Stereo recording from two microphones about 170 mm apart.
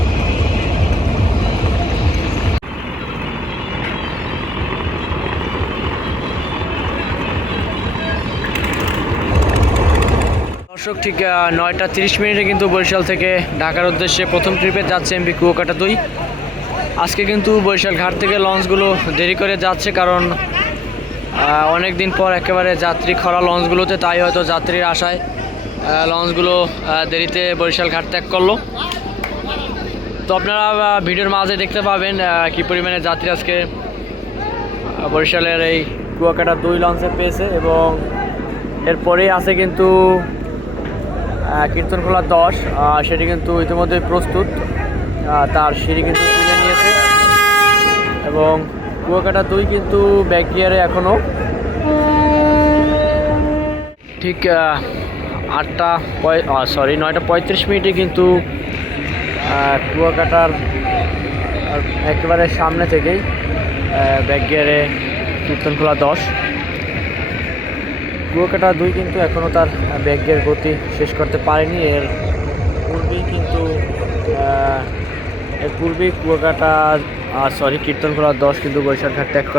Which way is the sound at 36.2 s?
25° right (ahead or behind).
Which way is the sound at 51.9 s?
30° left (ahead or behind).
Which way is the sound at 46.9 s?
90° right.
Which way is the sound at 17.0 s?
5° left (ahead or behind).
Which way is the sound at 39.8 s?
20° right (ahead or behind).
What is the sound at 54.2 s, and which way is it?
Speech, 10° left (ahead or behind).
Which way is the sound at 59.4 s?
10° right (ahead or behind).